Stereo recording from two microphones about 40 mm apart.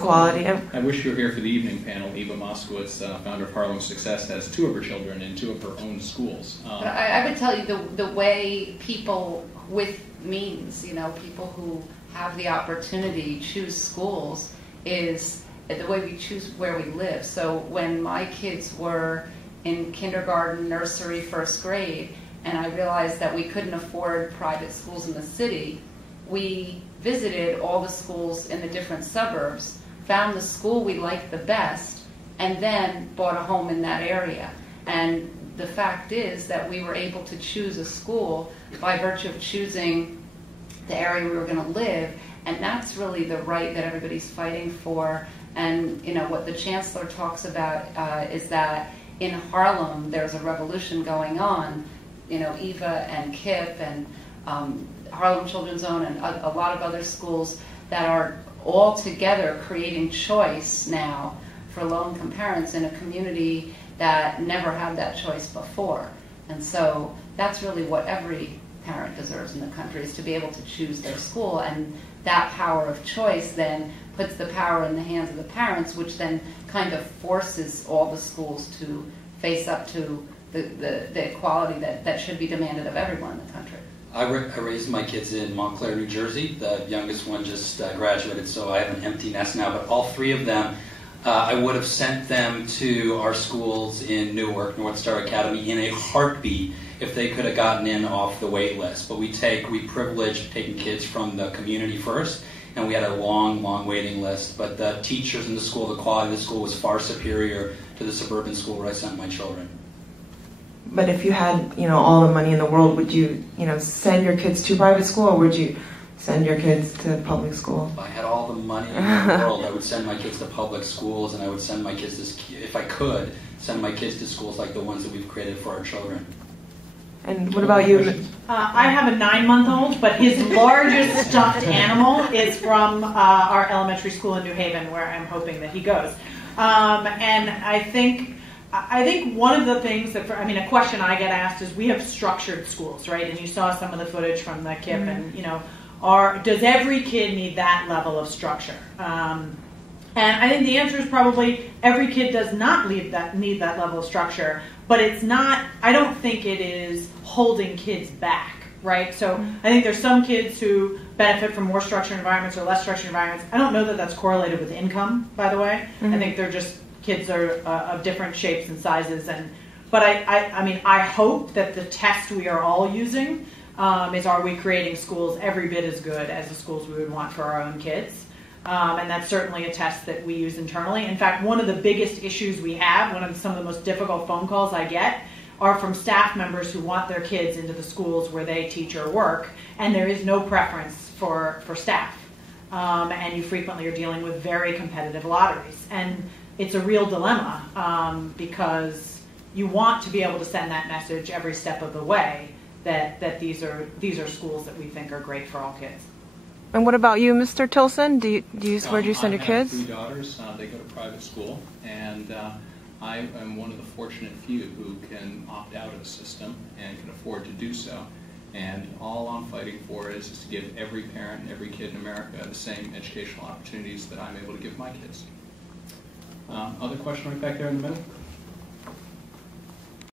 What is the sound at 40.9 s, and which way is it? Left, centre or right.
A man's voice, centre.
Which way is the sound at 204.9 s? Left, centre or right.
Centre.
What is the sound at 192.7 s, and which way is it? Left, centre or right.
Speech, centre.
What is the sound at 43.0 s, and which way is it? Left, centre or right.
A man's voice, centre.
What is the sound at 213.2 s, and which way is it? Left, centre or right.
A man's voice, centre.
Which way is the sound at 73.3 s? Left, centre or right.
Left.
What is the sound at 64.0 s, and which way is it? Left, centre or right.
Speech, left.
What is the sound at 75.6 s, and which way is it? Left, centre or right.
A man's voice, left.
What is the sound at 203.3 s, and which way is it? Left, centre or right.
Speech, centre.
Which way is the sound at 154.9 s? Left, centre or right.
Left.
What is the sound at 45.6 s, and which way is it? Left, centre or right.
Speech, left.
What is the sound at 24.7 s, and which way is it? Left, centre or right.
Speech, left.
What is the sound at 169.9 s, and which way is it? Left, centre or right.
Speech, left.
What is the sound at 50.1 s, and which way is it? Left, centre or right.
Speech, left.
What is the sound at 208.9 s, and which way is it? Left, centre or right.
Speech, centre.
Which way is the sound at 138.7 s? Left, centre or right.
Left.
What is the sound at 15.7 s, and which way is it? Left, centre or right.
A woman's voice, centre.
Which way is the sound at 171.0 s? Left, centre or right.
Left.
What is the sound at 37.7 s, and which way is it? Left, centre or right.
Speech, left.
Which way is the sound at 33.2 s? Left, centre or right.
Centre.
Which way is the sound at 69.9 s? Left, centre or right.
Left.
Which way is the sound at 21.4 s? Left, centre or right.
Left.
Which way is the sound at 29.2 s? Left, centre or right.
Left.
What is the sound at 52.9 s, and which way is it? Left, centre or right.
Speech, centre.